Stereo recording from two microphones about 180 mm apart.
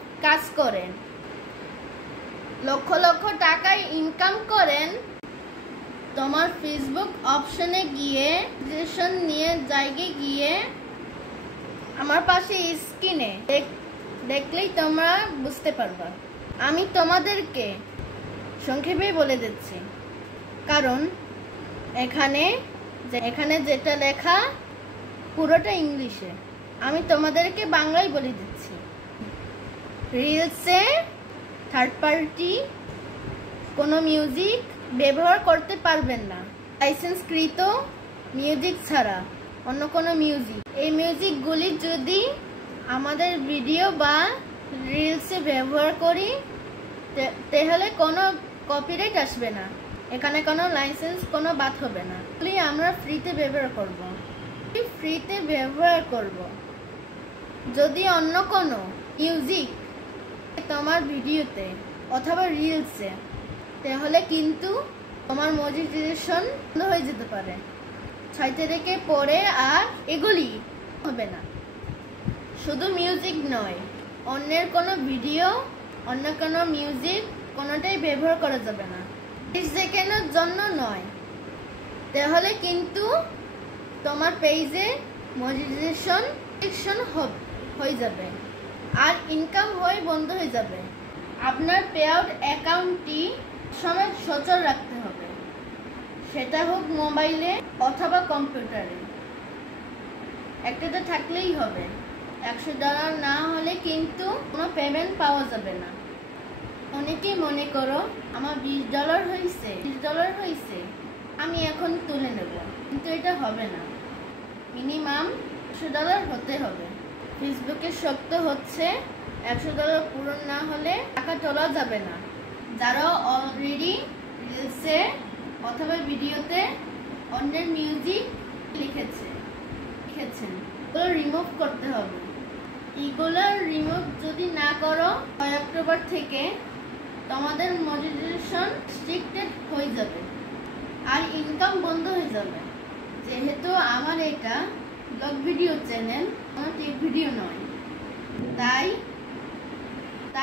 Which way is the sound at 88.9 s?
15° right (ahead or behind).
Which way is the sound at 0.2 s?
15° right (ahead or behind).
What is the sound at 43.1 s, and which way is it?
A woman's voice, 10° right (ahead or behind).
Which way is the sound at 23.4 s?
10° right (ahead or behind).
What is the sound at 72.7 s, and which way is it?
A woman's voice, 10° right (ahead or behind).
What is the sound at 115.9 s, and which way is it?
A woman's voice, 10° right (ahead or behind).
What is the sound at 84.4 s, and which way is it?
A woman's voice, 50° right (ahead or behind).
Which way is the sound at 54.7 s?
15° right (ahead or behind).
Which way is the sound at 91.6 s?
10° right (ahead or behind).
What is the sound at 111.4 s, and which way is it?
A woman's voice, 15° right (ahead or behind).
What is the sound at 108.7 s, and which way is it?
A woman's voice, 15° right (ahead or behind).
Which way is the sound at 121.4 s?
15° right (ahead or behind).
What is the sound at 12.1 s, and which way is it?
A woman's voice, 15° right (ahead or behind).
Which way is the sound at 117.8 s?
15° right (ahead or behind).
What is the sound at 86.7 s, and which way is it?
A woman's voice, 50° right (ahead or behind).